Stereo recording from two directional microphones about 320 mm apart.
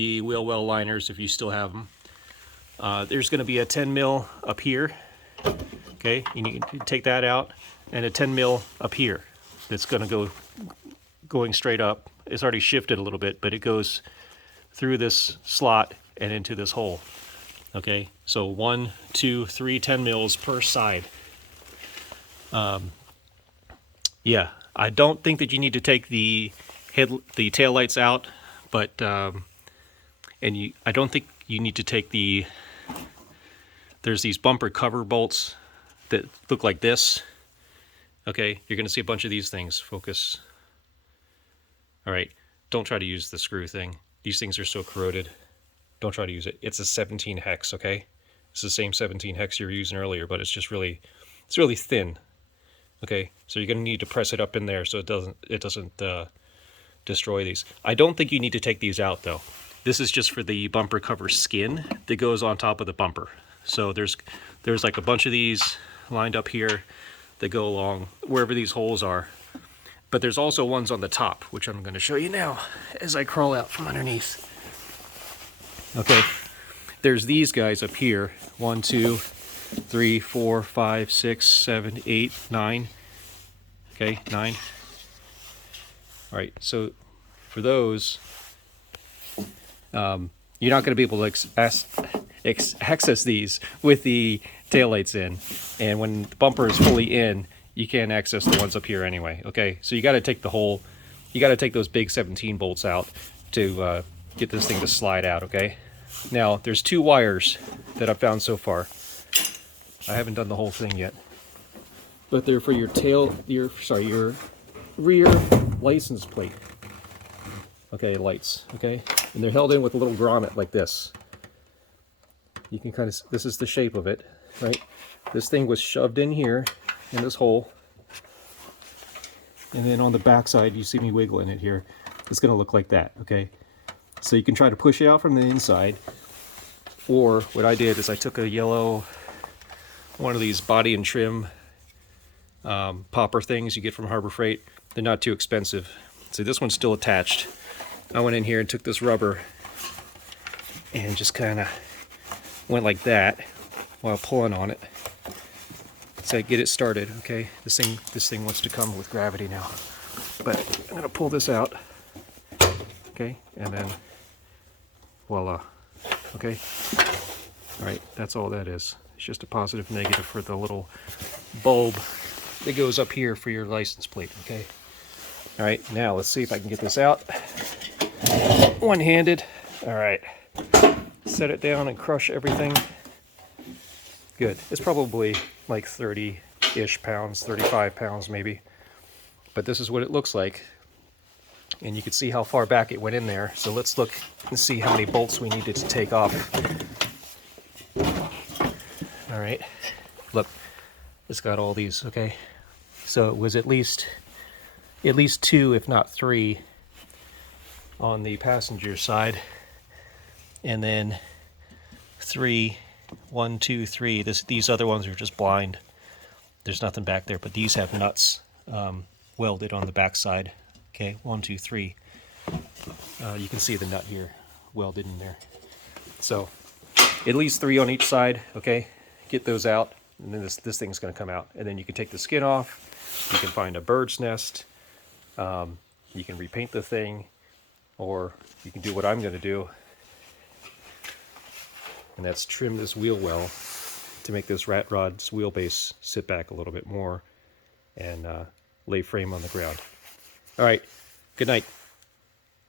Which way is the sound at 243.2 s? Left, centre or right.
Left.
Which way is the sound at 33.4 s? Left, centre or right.
Centre.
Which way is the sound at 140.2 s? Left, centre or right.
Centre.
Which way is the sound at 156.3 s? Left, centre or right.
Centre.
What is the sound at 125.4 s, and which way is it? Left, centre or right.
Speech, centre.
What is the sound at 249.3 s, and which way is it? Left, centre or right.
Rub, centre.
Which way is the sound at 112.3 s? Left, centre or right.
Centre.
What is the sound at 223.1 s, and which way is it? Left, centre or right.
Speech, centre.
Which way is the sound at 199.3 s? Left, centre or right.
Centre.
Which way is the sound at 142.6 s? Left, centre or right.
Centre.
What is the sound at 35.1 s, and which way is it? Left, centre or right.
Speech, centre.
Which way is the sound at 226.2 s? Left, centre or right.
Centre.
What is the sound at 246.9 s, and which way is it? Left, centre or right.
Rub, left.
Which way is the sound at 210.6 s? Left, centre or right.
Centre.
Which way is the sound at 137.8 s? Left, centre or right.
Centre.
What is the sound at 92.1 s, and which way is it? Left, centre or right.
Speech, centre.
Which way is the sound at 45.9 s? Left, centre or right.
Centre.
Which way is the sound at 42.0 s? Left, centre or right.
Centre.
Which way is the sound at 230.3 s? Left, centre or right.
Centre.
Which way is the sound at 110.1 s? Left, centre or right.
Centre.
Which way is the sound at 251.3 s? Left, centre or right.
Centre.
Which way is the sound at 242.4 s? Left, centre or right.
Centre.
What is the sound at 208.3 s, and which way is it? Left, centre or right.
Speech, centre.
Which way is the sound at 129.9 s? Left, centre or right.
Left.